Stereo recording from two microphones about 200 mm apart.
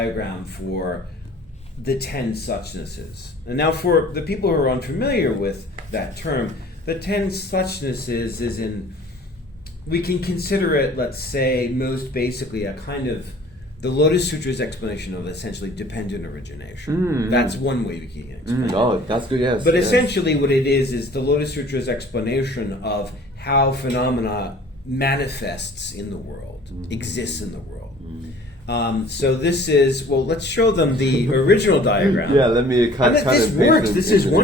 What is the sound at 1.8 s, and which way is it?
Speech, 50° left (ahead or behind).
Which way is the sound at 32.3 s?
20° right (ahead or behind).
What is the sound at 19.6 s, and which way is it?
Speech, 55° left (ahead or behind).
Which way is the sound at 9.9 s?
50° left (ahead or behind).